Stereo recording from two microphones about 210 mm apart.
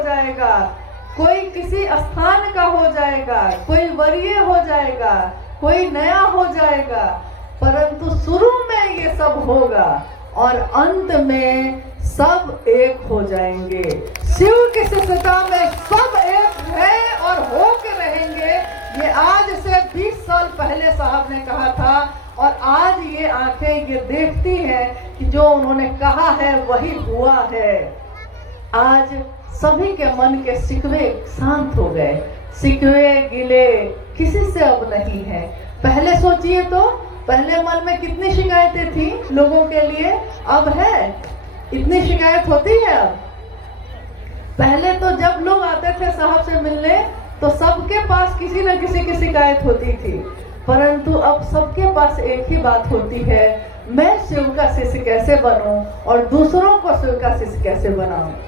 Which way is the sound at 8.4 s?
15° left (ahead or behind).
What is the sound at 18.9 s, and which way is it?
A woman's voice, 15° left (ahead or behind).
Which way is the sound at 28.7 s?
15° left (ahead or behind).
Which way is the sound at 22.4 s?
15° left (ahead or behind).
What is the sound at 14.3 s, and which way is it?
A woman's voice, 15° left (ahead or behind).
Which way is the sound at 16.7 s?
15° left (ahead or behind).